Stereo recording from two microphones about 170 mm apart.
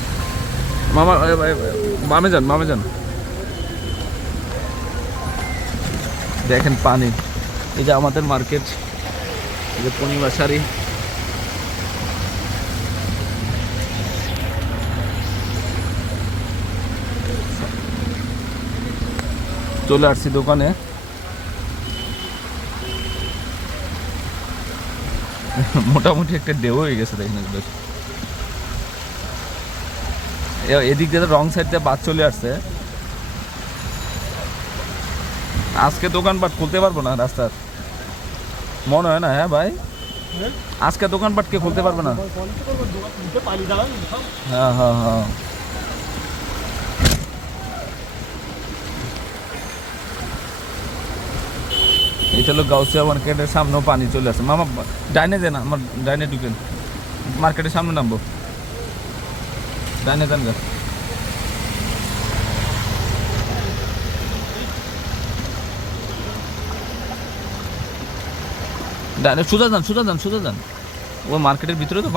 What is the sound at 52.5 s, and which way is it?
Speech, 15° right (ahead or behind).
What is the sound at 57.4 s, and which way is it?
A man's voice, 5° left (ahead or behind).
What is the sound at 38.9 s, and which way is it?
Speech, 10° right (ahead or behind).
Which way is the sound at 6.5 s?
15° right (ahead or behind).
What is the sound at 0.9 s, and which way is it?
Speech, centre (ahead or behind).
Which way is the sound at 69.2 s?
15° left (ahead or behind).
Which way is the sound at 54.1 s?
15° right (ahead or behind).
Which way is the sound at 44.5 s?
20° right (ahead or behind).